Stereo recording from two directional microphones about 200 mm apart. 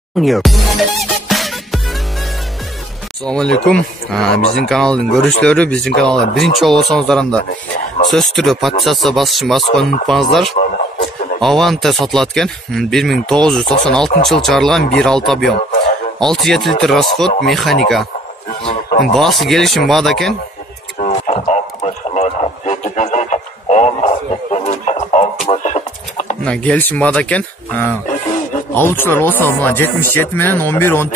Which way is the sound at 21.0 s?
35° left (ahead or behind).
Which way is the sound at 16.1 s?
Centre (ahead or behind).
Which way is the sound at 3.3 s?
5° left (ahead or behind).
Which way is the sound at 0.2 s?
Centre (ahead or behind).